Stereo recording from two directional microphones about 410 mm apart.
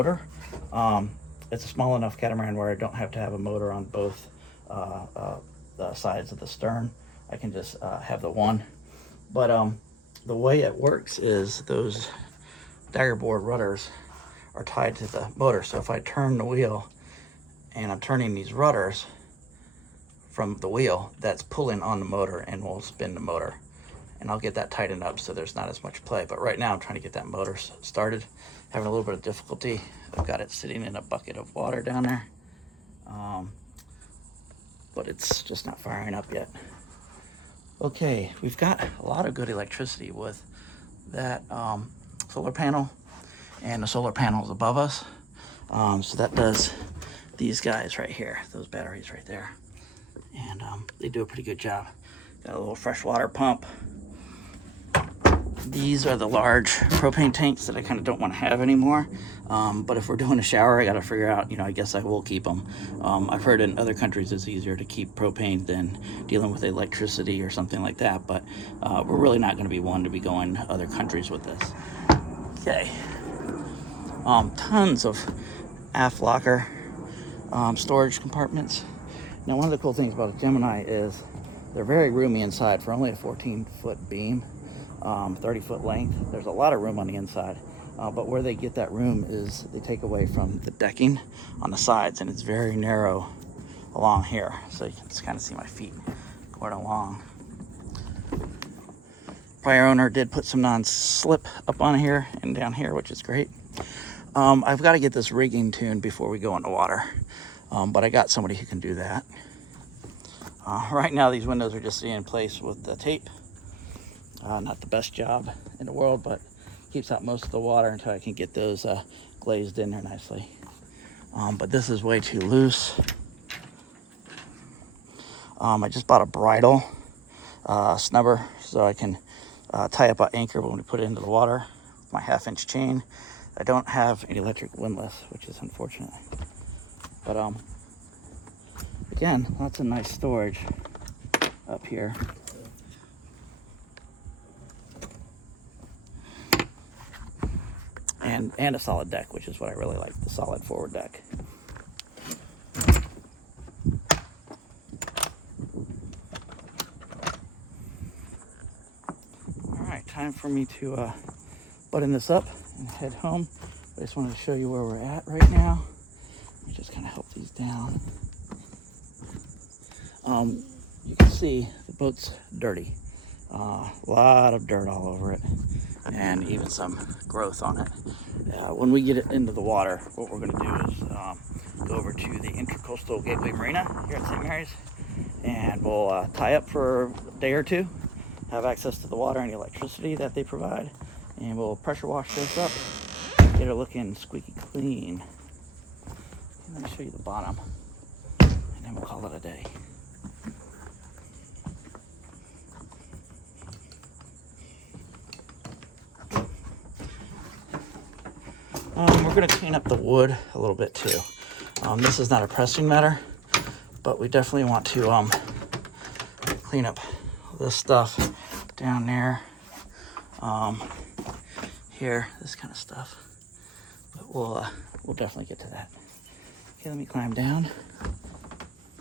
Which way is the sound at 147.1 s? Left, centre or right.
Centre.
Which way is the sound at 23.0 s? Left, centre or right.
Centre.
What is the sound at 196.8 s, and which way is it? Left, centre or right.
Speech, centre.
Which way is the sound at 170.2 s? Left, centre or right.
Centre.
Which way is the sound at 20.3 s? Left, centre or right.
Centre.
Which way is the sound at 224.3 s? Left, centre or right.
Centre.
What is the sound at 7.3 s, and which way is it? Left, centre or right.
Speech, centre.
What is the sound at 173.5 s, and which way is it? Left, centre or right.
Speech, centre.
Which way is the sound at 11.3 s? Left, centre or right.
Centre.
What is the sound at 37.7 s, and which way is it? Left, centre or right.
Speech, centre.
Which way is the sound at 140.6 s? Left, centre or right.
Left.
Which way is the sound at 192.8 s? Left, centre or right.
Right.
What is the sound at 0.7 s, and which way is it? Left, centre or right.
Speech, centre.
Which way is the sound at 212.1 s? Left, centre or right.
Centre.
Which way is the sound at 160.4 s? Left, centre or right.
Centre.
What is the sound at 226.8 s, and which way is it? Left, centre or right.
Speech, centre.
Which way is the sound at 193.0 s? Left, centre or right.
Centre.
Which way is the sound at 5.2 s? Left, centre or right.
Centre.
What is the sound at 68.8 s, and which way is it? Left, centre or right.
Speech, centre.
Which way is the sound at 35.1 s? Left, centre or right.
Centre.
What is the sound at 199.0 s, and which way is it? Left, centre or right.
Speech, centre.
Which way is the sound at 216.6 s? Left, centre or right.
Centre.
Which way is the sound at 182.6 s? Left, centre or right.
Centre.